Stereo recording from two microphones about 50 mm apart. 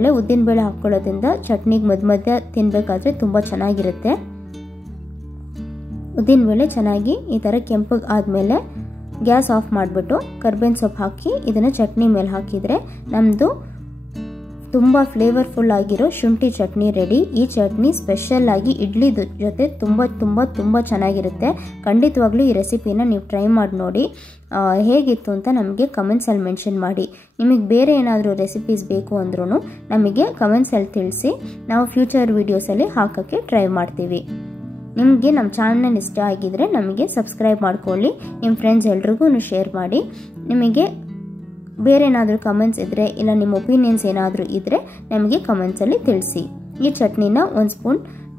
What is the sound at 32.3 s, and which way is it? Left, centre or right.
A woman's voice, left.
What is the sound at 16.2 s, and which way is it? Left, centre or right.
A woman's voice, left.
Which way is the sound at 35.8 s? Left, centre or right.
Left.